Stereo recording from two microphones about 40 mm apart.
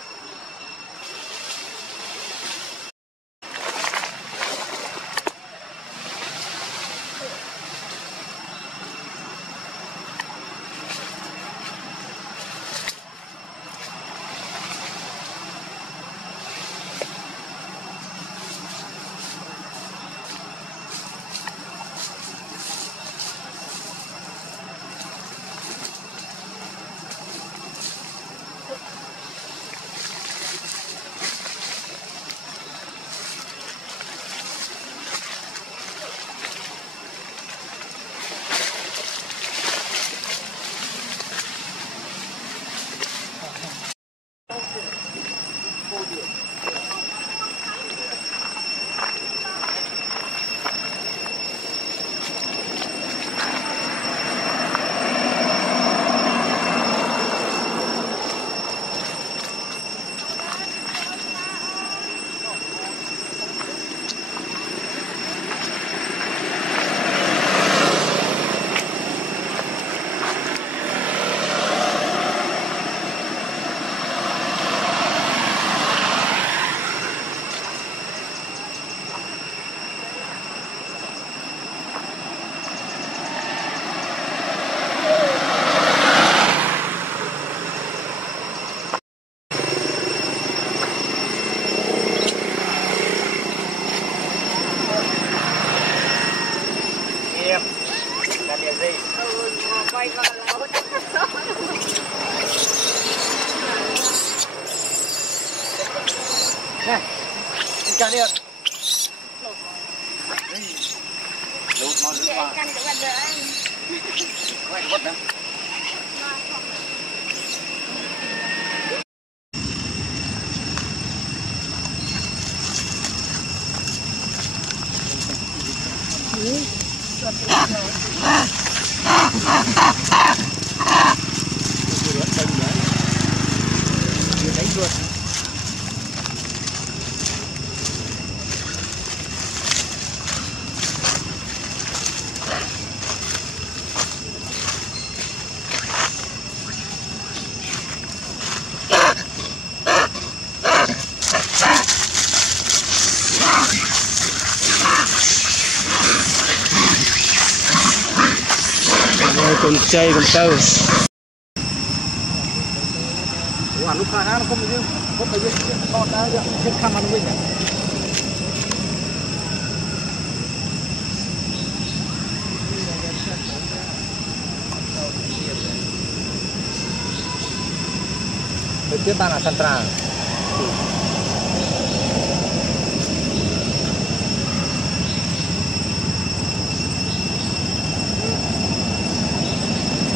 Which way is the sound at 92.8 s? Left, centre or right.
Right.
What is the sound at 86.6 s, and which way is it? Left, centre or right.
Vehicle, right.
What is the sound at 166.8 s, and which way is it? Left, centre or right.
Speech, right.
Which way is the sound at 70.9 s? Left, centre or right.
Right.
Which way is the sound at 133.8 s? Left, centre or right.
Centre.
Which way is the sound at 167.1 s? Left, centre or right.
Centre.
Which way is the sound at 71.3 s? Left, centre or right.
Centre.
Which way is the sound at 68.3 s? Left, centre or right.
Right.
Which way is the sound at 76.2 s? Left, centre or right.
Right.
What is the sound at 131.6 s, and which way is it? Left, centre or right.
Vehicle, centre.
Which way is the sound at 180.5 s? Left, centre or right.
Centre.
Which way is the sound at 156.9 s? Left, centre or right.
Centre.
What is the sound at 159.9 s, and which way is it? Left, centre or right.
Speech, centre.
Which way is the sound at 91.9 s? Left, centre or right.
Centre.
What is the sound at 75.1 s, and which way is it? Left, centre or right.
Vehicle, right.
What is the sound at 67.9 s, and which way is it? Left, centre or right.
Vehicle, centre.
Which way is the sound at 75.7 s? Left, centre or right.
Centre.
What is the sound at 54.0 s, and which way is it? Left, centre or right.
Vehicle, centre.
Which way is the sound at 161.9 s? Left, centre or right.
Centre.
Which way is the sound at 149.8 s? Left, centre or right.
Centre.